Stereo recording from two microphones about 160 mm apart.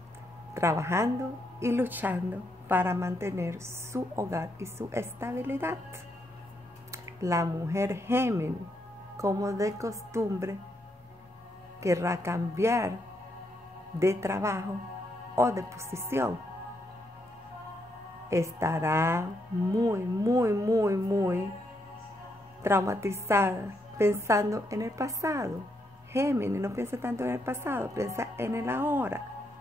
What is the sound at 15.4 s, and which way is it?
A woman's voice, 20° right (ahead or behind).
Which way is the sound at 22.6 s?
15° right (ahead or behind).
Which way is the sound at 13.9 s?
15° right (ahead or behind).